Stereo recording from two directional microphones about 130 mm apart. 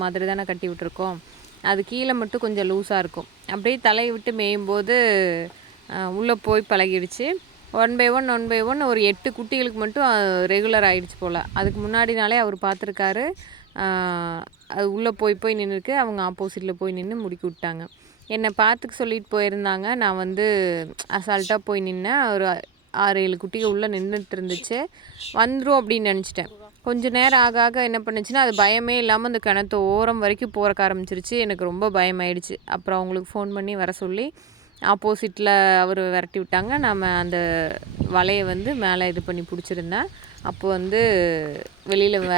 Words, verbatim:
மாதிரி தானே கட்டி விட்டுருக்கோம். அது கீழே மட்டும் கொஞ்சம் லூஸாக இருக்கும். அப்படியே தலையை விட்டு மேயும்போது உள்ளே போய் பழகிடுச்சு. One by one one by one ஒரு எட்டு குட்டிகளுக்கு மட்டும் ரெகுலர் ஆகிடுச்சு போல். அதுக்கு முன்னாடினாலே அவர் பார்த்துருக்காரு. அது உள்ளே போய் போய் நின்றுருக்கு. அவங்க ஆப்போசிட்டில் போய் நின்று முடுக்கி விட்டாங்க. என்னை பார்த்துக்க சொல்லிட்டு போயிருந்தாங்க. நான் வந்து அசால்ட்டாக போய் நின்னேன். ஒரு ஆறு ஏழு குட்டிகள் உள்ளே நின்றுட்டு இருந்துச்சு. வந்துடும் அப்படின்னு நினச்சிட்டேன். கொஞ்சம் நேரம் ஆக ஆக என்ன பண்ணுச்சுன்னா அது பயமே இல்லாமல் அந்த கிணத்து ஓரம் வரைக்கும் போகிறக்க ஆரம்பிச்சிருச்சு. எனக்கு ரொம்ப பயமாயிடுச்சு. அப்புறம் அவங்களுக்கு ஃபோன் பண்ணி வர சொல்லி ஆப்போசிட்டில் அவர் விரட்டி விட்டாங்க. நம்ம அந்த வலையை வந்து மேலே இது பண்ணி பிடிச்சிருந்தேன். அப்போ வந்து வெளியில்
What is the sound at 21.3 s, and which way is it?
Speech, 30° right (ahead or behind).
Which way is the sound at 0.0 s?
45° right (ahead or behind).